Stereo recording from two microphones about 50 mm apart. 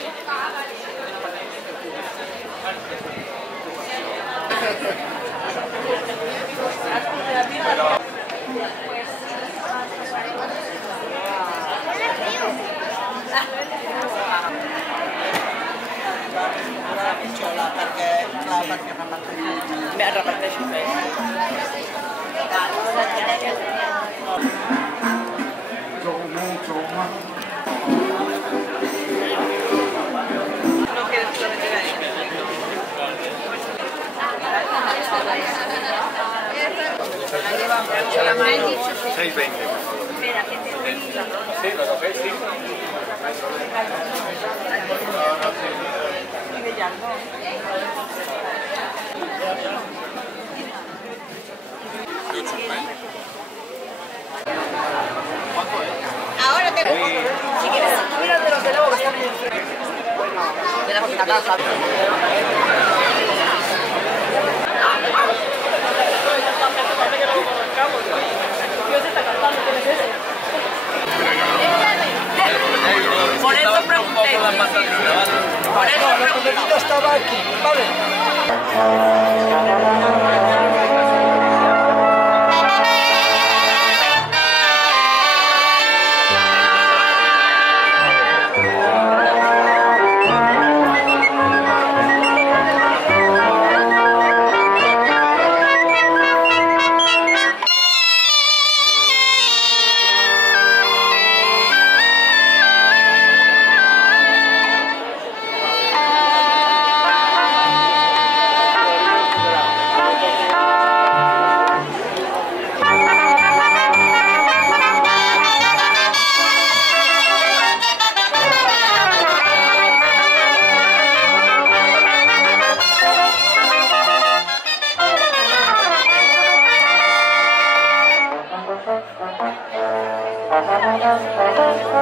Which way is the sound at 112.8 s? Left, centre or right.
Centre.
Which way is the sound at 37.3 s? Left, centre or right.
Centre.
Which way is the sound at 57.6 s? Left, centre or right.
Left.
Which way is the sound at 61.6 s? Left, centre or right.
Centre.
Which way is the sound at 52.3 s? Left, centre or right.
Centre.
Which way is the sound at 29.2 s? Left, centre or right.
Left.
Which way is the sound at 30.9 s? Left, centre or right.
Centre.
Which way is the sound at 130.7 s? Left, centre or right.
Left.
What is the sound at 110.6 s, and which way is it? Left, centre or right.
Music, centre.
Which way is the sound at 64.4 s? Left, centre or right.
Centre.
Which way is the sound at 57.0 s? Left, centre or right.
Centre.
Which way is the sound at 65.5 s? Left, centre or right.
Left.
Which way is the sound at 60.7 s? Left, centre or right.
Centre.